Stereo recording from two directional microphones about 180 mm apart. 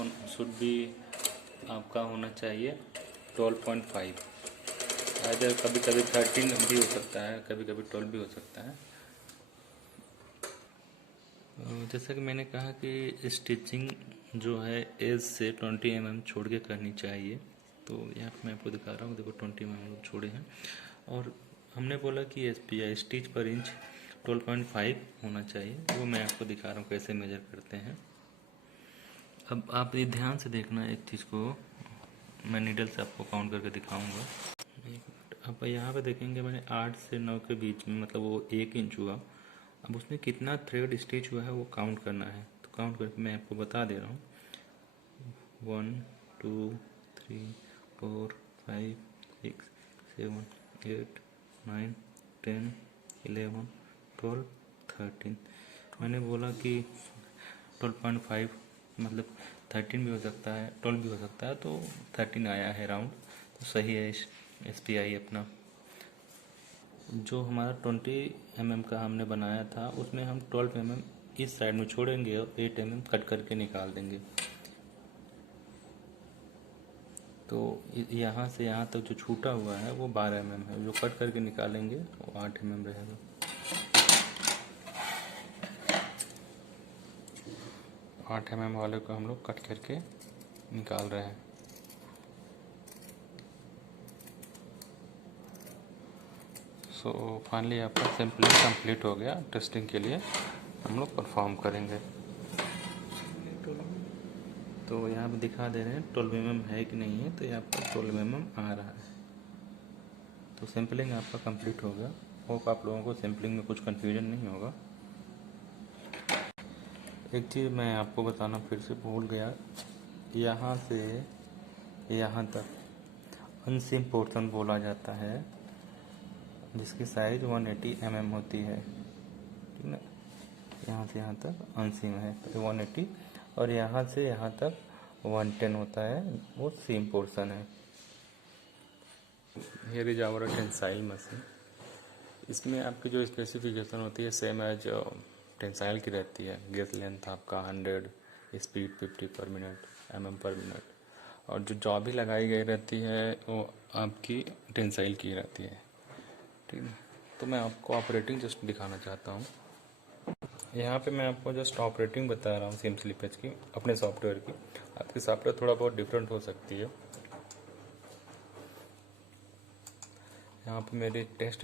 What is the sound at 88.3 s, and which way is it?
Speech, centre (ahead or behind).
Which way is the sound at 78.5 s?
30° right (ahead or behind).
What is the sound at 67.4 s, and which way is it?
Speech, 15° right (ahead or behind).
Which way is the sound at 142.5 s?
15° left (ahead or behind).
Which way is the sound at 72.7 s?
20° right (ahead or behind).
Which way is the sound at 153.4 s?
40° left (ahead or behind).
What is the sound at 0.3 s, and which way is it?
Speech, centre (ahead or behind).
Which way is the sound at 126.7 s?
15° right (ahead or behind).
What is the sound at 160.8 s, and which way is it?
Speech, 10° left (ahead or behind).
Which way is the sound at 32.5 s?
10° right (ahead or behind).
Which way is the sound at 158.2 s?
Centre (ahead or behind).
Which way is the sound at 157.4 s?
20° left (ahead or behind).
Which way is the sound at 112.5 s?
20° right (ahead or behind).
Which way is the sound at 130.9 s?
15° right (ahead or behind).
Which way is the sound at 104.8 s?
10° right (ahead or behind).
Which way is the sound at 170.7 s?
10° left (ahead or behind).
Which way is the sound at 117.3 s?
20° right (ahead or behind).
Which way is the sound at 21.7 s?
5° right (ahead or behind).